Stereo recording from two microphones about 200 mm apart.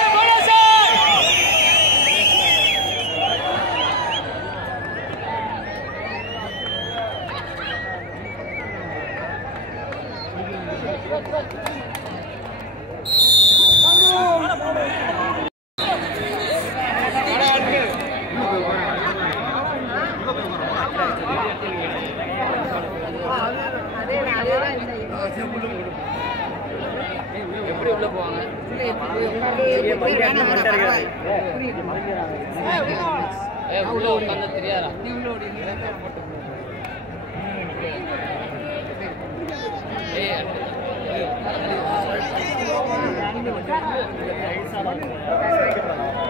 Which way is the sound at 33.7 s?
40° right (ahead or behind).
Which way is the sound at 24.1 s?
15° right (ahead or behind).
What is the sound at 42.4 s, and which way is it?
Chatter, 30° right (ahead or behind).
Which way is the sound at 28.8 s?
30° right (ahead or behind).